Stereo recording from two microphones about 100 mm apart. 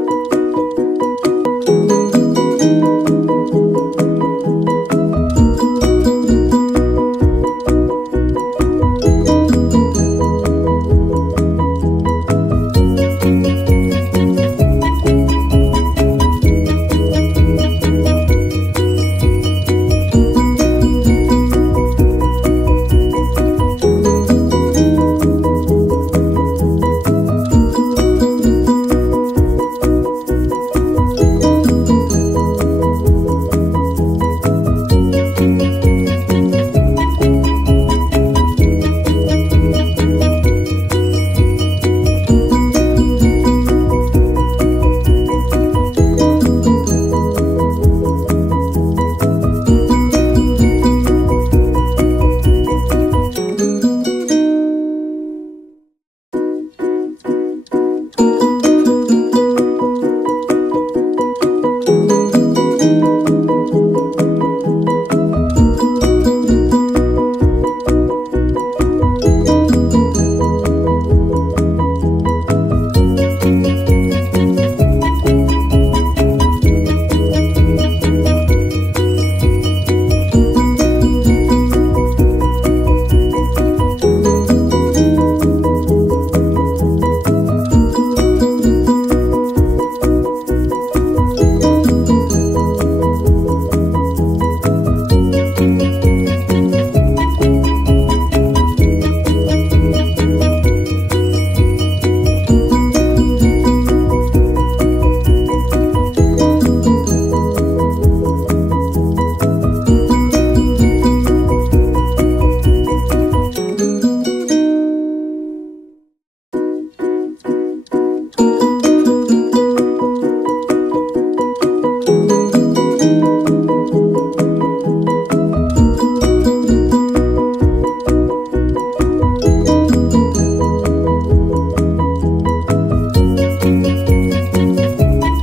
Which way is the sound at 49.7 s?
Centre (ahead or behind).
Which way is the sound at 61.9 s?
5° left (ahead or behind).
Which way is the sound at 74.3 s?
Centre (ahead or behind).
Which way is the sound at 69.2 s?
Centre (ahead or behind).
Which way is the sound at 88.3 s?
Centre (ahead or behind).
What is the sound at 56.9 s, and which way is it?
Music, 20° right (ahead or behind).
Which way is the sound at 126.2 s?
5° left (ahead or behind).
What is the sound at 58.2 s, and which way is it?
Music, 10° left (ahead or behind).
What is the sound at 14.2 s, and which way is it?
Music, 5° right (ahead or behind).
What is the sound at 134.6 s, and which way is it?
Music, centre (ahead or behind).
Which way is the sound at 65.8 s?
5° left (ahead or behind).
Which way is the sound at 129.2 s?
Centre (ahead or behind).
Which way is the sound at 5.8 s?
5° left (ahead or behind).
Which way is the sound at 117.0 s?
20° right (ahead or behind).